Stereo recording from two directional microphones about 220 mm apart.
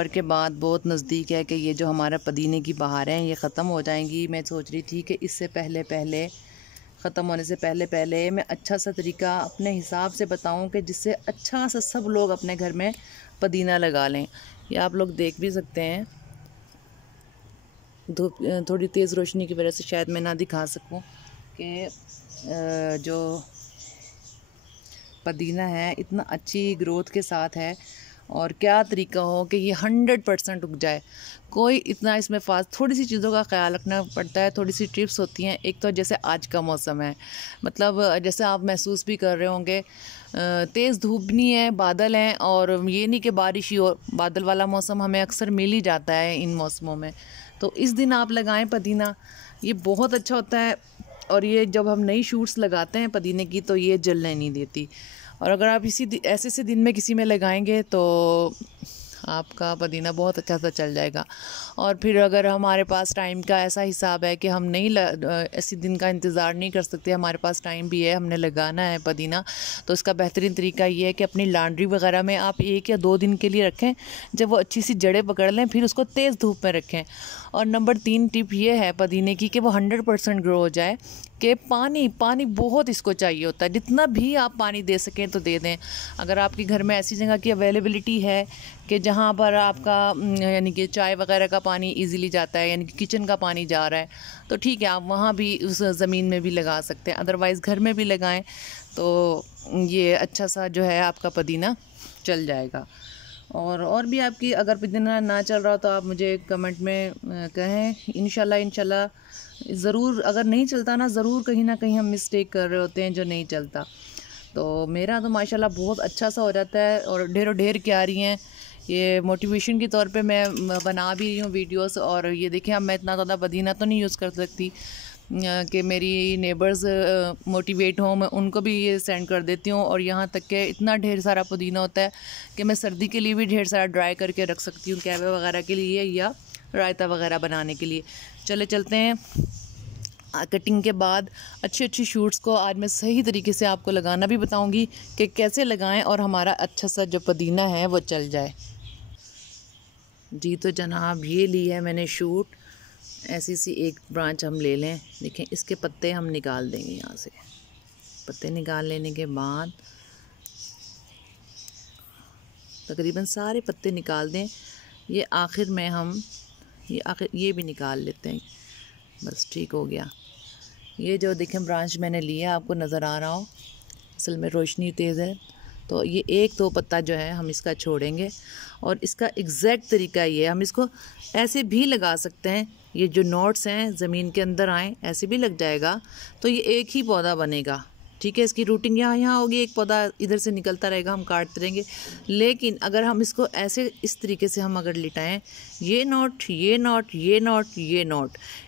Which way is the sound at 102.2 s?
45° left (ahead or behind).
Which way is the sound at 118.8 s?
30° left (ahead or behind).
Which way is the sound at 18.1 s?
20° left (ahead or behind).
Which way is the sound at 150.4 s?
35° left (ahead or behind).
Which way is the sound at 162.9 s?
40° left (ahead or behind).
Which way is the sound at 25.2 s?
45° left (ahead or behind).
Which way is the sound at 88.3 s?
35° left (ahead or behind).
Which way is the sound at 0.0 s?
45° left (ahead or behind).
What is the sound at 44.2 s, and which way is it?
Speech, 40° left (ahead or behind).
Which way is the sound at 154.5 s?
40° left (ahead or behind).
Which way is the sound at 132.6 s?
40° left (ahead or behind).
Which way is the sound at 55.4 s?
35° left (ahead or behind).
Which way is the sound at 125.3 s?
40° left (ahead or behind).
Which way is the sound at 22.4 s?
45° left (ahead or behind).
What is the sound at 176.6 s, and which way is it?
Speech, 30° left (ahead or behind).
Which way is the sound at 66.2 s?
40° left (ahead or behind).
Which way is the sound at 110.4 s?
45° left (ahead or behind).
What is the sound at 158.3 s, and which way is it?
Speech, 40° left (ahead or behind).